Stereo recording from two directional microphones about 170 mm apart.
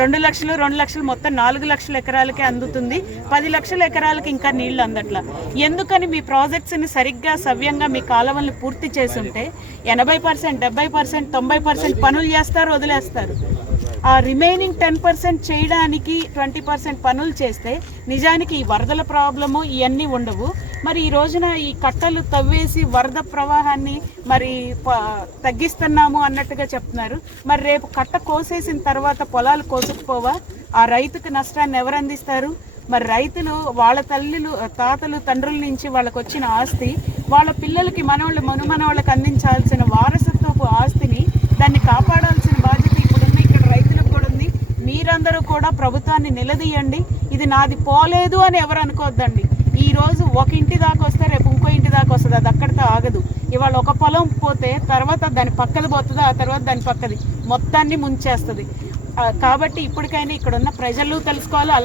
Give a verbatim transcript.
రెండు లక్షలు రెండు లక్షలు మొత్తం నాలుగు లక్షల ఎకరాలకే అందుతుంది. పది లక్షల ఎకరాలకి ఇంకా నీళ్లు అందట్లా. ఎందుకని మీ ప్రాజెక్ట్స్ని సరిగ్గా సవ్యంగా మీ కాలువల్ని పూర్తి చేసుంటే ఎనభై పర్సెంట్ డెబ్బై పర్సెంట్ తొంభై పర్సెంట్ పనులు చేస్తారు, వదిలేస్తారు. ఆ రిమైనింగ్ టెన్ పర్సెంట్ చేయడానికి ట్వంటీ పర్సెంట్ పనులు చేస్తే నిజానికి ఈ వరదల ప్రాబ్లము ఇవన్నీ ఉండవు. మరి ఈ రోజున ఈ కట్టలు తవ్వేసి వరద ప్రవాహాన్ని మరి తగ్గిస్తున్నాము అన్నట్టుగా చెప్తున్నారు. మరి రేపు కట్ట కోసేసిన తర్వాత పొలాలు కోసుకుపోవా? ఆ రైతుకు నష్టాన్ని ఎవరు అందిస్తారు? మరి రైతులు వాళ్ళ తల్లులు తాతలు తండ్రుల నుంచి వాళ్ళకు వచ్చిన ఆస్తి వాళ్ళ పిల్లలకి మనవాళ్ళు మనుమనవాళ్ళకి అందించాల్సిన వారసత్వపు ఆస్తిని దాన్ని కాపాడాల్సిన బాధ్యత ఇప్పుడున్న ఇక్కడ రైతులకు కూడా ఉంది. మీరందరూ కూడా ప్రభుత్వాన్ని నిలదీయండి. ఇది నాది పోలేదు అని ఎవరు అనుకోవద్దండి. ఈరోజు ఒక ఇంటి దాకా వస్తే రేపు ఇంకో ఇంటి దాకా వస్తుంది, అది అక్కడితో ఆగదు. ఇవాళ ఒక పొలం పోతే తర్వాత దాని పక్కది పోతుంది, ఆ తర్వాత దాని పక్కది మొత్తాన్ని ముంచేస్తుంది. కాబట్టి ఇప్పటికైనా ఇక్కడ ఉన్న ప్రజలు తెలుసుకోవాలి.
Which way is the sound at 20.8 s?
20° left (ahead or behind).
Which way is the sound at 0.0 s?
35° left (ahead or behind).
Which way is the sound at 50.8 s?
20° left (ahead or behind).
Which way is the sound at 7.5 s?
40° left (ahead or behind).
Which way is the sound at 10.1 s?
25° left (ahead or behind).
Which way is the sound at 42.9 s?
40° left (ahead or behind).